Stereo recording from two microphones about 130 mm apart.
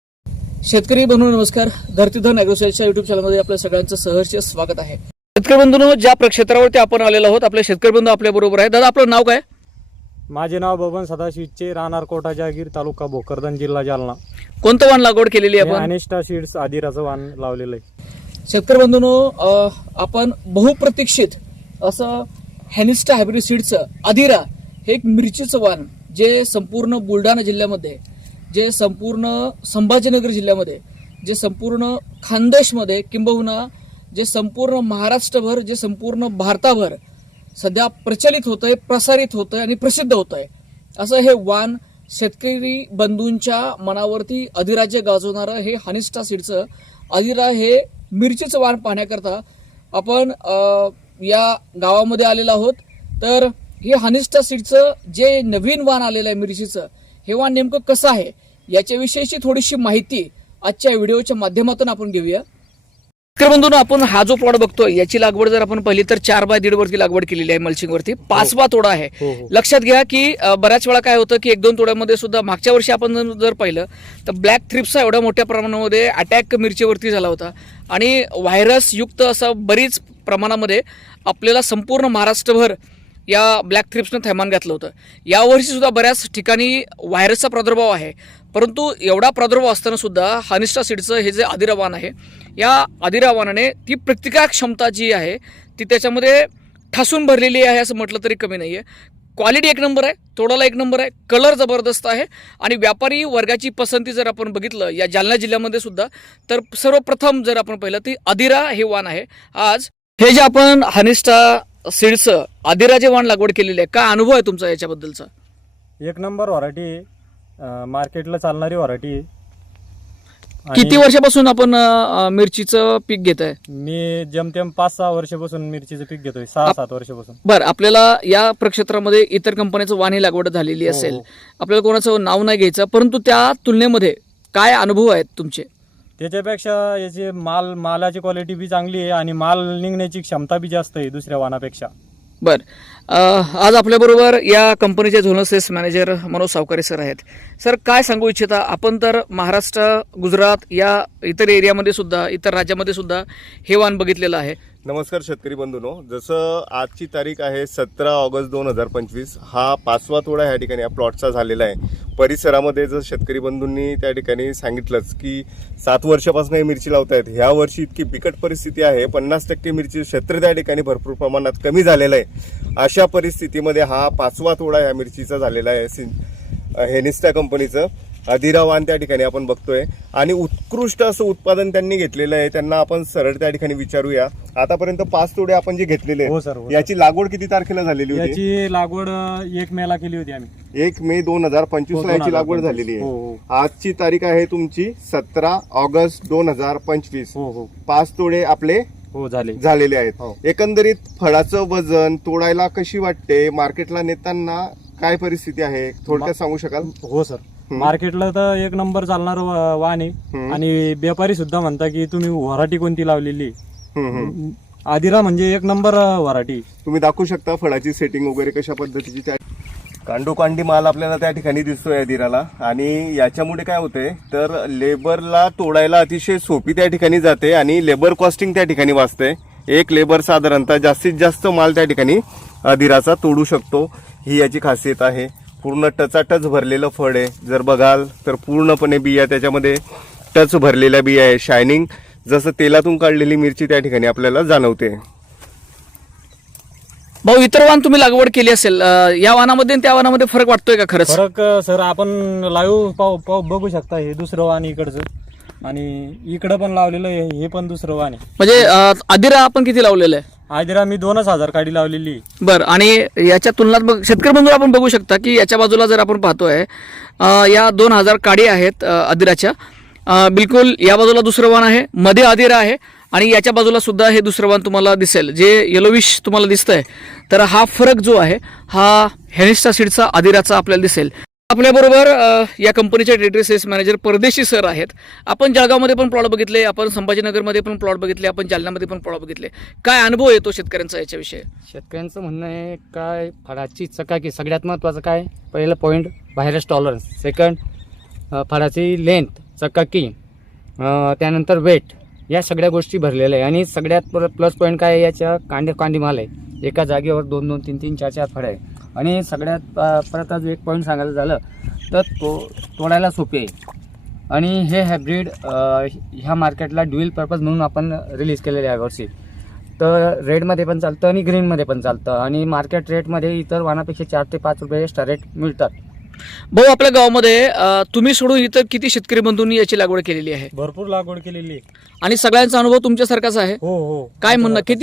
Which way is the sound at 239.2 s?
10° left (ahead or behind).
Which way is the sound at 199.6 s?
25° right (ahead or behind).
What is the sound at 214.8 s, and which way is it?
A man's voice, 25° left (ahead or behind).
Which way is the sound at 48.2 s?
35° right (ahead or behind).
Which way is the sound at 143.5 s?
Centre (ahead or behind).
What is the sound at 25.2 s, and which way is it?
A man's voice, 90° right.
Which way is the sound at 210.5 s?
25° left (ahead or behind).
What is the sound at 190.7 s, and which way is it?
Speech, 20° right (ahead or behind).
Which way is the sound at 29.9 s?
30° right (ahead or behind).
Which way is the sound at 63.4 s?
5° left (ahead or behind).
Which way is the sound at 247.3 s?
5° left (ahead or behind).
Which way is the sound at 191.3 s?
20° right (ahead or behind).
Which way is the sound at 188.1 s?
25° left (ahead or behind).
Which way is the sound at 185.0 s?
25° right (ahead or behind).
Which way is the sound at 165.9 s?
20° right (ahead or behind).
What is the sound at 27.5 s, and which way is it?
Speech, 30° right (ahead or behind).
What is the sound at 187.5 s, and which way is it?
Speech, 20° right (ahead or behind).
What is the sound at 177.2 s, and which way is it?
Speech, 25° right (ahead or behind).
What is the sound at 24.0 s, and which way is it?
Speech, 25° right (ahead or behind).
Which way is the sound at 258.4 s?
Centre (ahead or behind).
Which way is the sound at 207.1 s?
25° left (ahead or behind).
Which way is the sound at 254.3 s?
35° right (ahead or behind).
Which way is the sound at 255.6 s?
65° right (ahead or behind).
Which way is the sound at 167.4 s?
20° right (ahead or behind).